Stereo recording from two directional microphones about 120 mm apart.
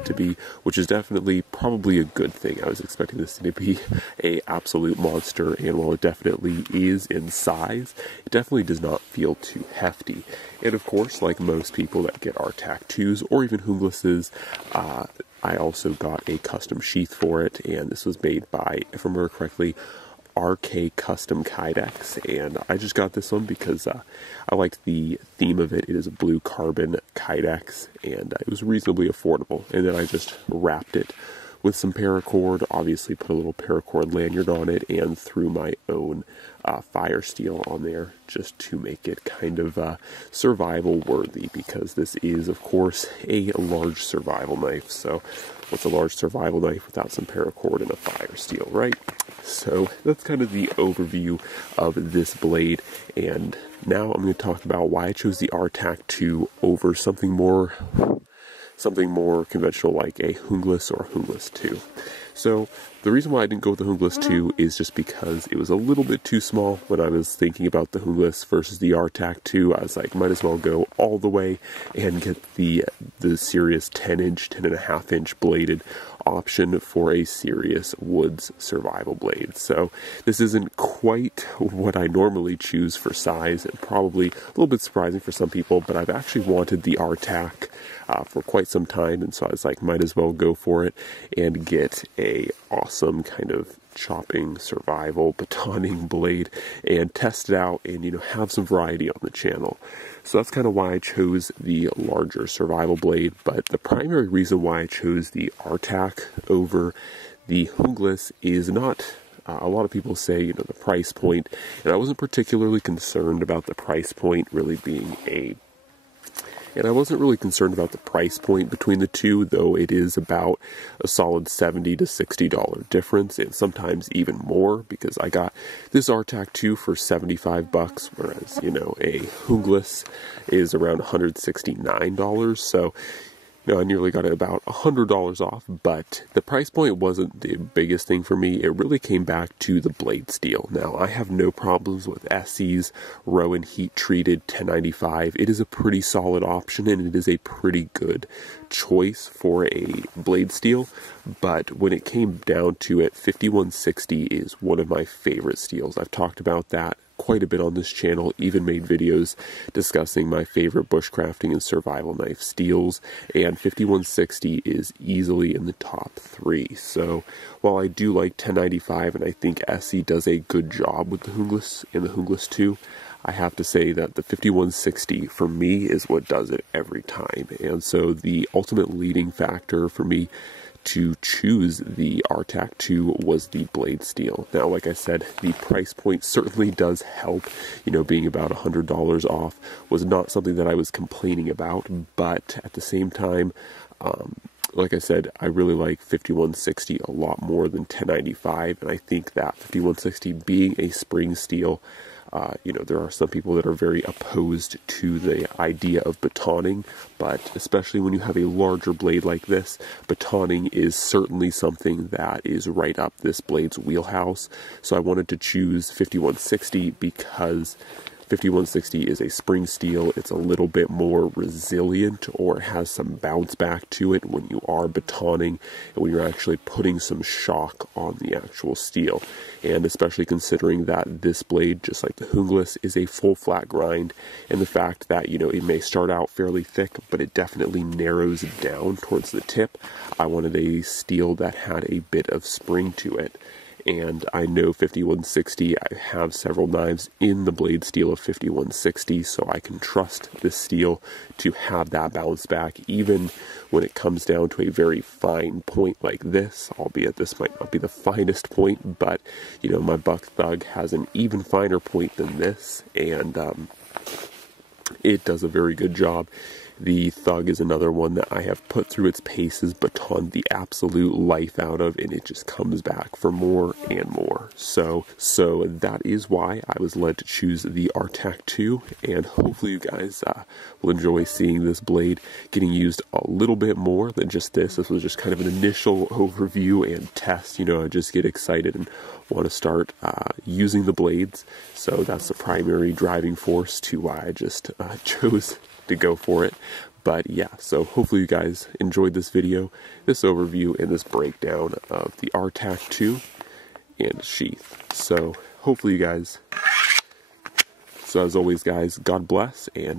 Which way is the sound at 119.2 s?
30° right (ahead or behind).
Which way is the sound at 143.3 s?
35° right (ahead or behind).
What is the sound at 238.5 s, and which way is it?
Speech, 35° right (ahead or behind).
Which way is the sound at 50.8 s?
35° right (ahead or behind).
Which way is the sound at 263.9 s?
45° right (ahead or behind).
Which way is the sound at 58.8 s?
30° right (ahead or behind).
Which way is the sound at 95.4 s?
30° right (ahead or behind).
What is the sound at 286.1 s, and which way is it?
Speech, 35° right (ahead or behind).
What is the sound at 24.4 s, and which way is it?
Speech, 30° right (ahead or behind).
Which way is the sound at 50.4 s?
20° right (ahead or behind).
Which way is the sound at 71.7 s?
30° right (ahead or behind).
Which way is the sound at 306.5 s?
25° right (ahead or behind).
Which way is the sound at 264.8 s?
35° right (ahead or behind).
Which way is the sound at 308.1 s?
35° right (ahead or behind).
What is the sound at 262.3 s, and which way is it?
Speech, 35° right (ahead or behind).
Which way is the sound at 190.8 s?
30° right (ahead or behind).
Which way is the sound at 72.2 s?
30° right (ahead or behind).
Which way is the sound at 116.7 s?
30° right (ahead or behind).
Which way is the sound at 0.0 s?
30° right (ahead or behind).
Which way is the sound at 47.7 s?
35° right (ahead or behind).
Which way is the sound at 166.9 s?
30° right (ahead or behind).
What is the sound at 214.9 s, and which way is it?
Speech, 30° right (ahead or behind).